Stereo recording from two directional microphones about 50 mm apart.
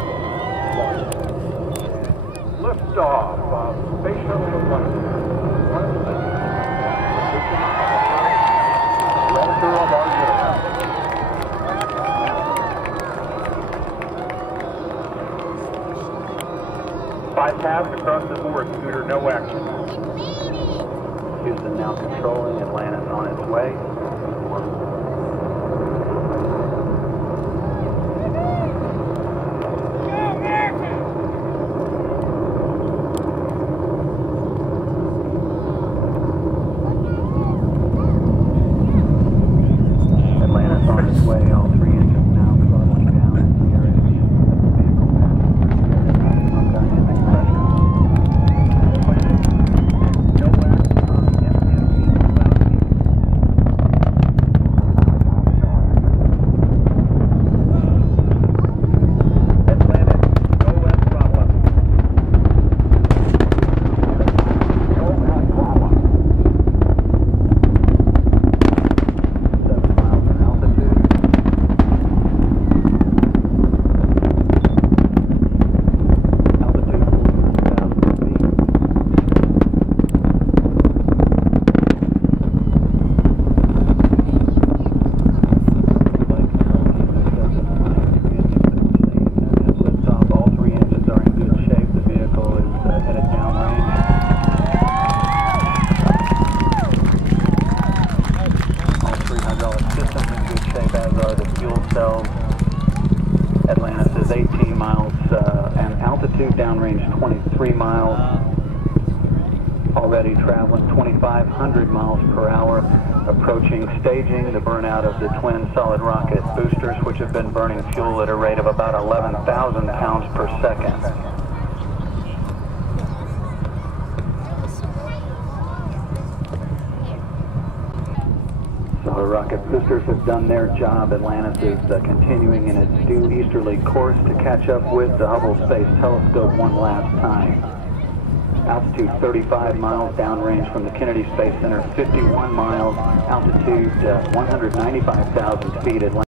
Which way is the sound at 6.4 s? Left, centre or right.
Right.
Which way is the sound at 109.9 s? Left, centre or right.
Right.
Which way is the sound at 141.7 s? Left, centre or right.
Right.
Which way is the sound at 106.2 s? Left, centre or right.
Right.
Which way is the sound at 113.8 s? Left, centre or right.
Right.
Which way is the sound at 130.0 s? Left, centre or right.
Right.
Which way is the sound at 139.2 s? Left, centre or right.
Right.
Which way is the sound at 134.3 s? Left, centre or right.
Right.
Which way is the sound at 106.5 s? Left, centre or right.
Right.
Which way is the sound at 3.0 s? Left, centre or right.
Right.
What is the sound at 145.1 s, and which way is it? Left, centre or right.
Speech, centre.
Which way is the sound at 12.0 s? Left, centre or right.
Right.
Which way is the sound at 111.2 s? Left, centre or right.
Right.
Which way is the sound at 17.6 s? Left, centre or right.
Right.